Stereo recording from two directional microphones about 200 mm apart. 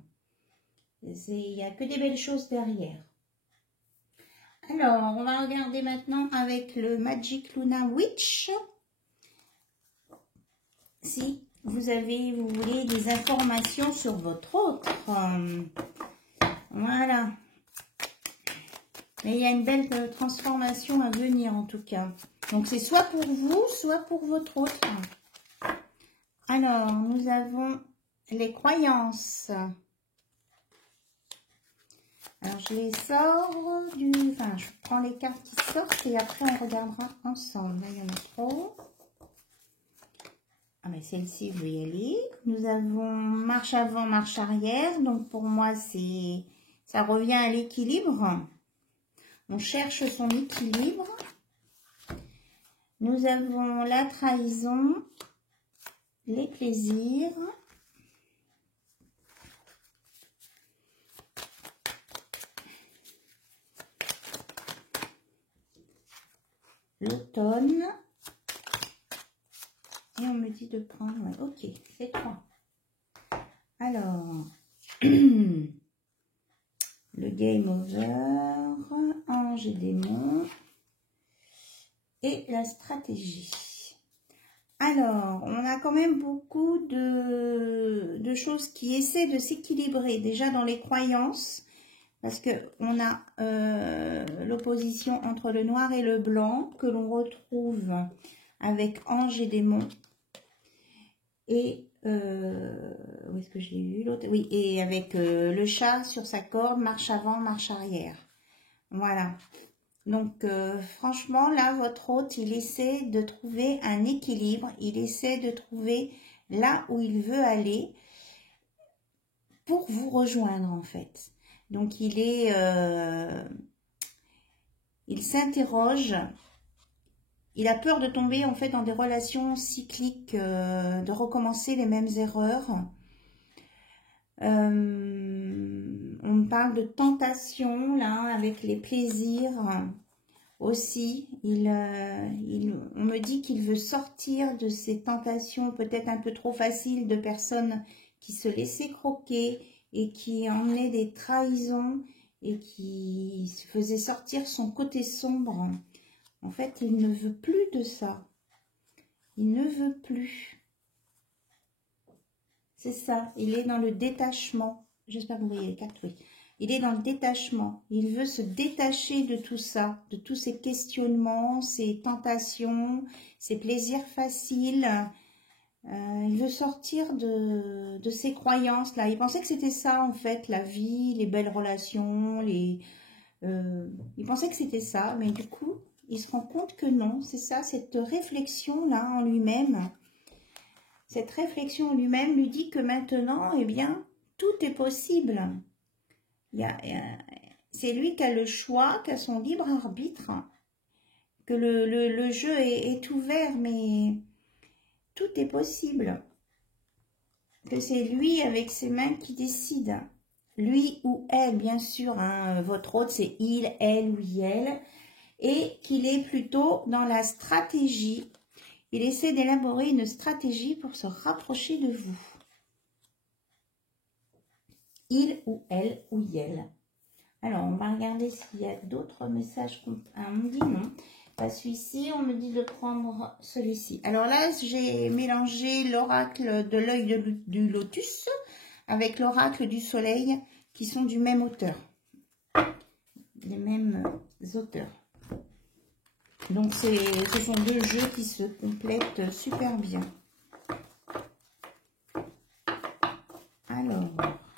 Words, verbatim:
Il n'y a que des belles choses derrière. Alors, on va regarder maintenant avec le Magic Luna Witch. Si vous avez, vous voulez des informations sur votre autre. Euh, voilà. Mais il y a une belle transformation à venir en tout cas. Donc, c'est soit pour vous, soit pour votre autre. Alors, nous avons les croyances. Alors, je les sors du... Enfin, je prends les cartes qui sortent et après, on regardera ensemble. Là, il y en a trop. Ah, mais celle-ci, vous y allez. Nous avons marche avant, marche arrière. Donc, pour moi, c'est ça revient à l'équilibre. On cherche son équilibre. Nous avons la trahison, les plaisirs. L'automne. Et on me dit de prendre... Ouais, ok, c'est trois. Alors, le Game Over, Ange et Démon. Et la stratégie. Alors, on a quand même beaucoup de, de choses qui essaient de s'équilibrer. Déjà dans les croyances. Parce qu'on a euh, l'opposition entre le noir et le blanc que l'on retrouve avec Ange et Démon. Et, euh, où est-ce que je l'ai eu l'autre? Oui, et avec euh, le chat sur sa corde, marche avant, marche arrière. Voilà. Donc, euh, franchement, là, votre hôte, il essaie de trouver un équilibre. Il essaie de trouver là où il veut aller pour vous rejoindre, en fait. Donc, il est, euh, il s'interroge, il a peur de tomber en fait dans des relations cycliques, euh, de recommencer les mêmes erreurs. Euh, on me parle de tentation, là, avec les plaisirs aussi. Il, euh, il, on me dit qu'il veut sortir de ces tentations peut-être un peu trop faciles de personnes qui se laissaient croquer, et qui emmenait des trahisons et qui faisait sortir son côté sombre. En fait, il ne veut plus de ça. Il ne veut plus. C'est ça, il est dans le détachement. J'espère que vous voyez les cartes, oui. Il est dans le détachement. Il veut se détacher de tout ça, de tous ces questionnements, ces tentations, ces plaisirs faciles. Euh, il veut sortir de, de ses croyances là. Il pensait que c'était ça en fait, la vie, les belles relations, les. Euh, il pensait que c'était ça, mais du coup, il se rend compte que non. C'est ça, cette réflexion là en lui-même. Cette réflexion en lui-même lui dit que maintenant, eh bien, tout est possible. Il y a, c'est lui qui a le choix, qui a son libre arbitre, que le, le, le jeu est, est ouvert, mais tout est possible, que c'est lui avec ses mains qui décide, lui ou elle, bien sûr, hein, votre autre c'est il, elle, oui, elle, et qu'il est plutôt dans la stratégie, il essaie d'élaborer une stratégie pour se rapprocher de vous, il ou elle, oui, elle. Alors, on va regarder s'il y a d'autres messages, ah, on me dit non. Pas celui-ci, on me dit de prendre celui-ci. Alors là, j'ai mélangé l'oracle de l'œil du lotus avec l'oracle du soleil qui sont du même auteur. Les mêmes auteurs. Donc, ce sont deux jeux qui se complètent super bien. Alors,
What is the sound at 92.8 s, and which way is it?
Speech, 45° left (ahead or behind).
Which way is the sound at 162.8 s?
45° left (ahead or behind).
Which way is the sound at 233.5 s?
50° left (ahead or behind).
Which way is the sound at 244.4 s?
45° left (ahead or behind).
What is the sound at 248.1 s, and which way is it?
A woman's voice, 40° left (ahead or behind).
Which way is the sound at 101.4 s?
40° left (ahead or behind).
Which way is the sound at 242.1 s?
45° left (ahead or behind).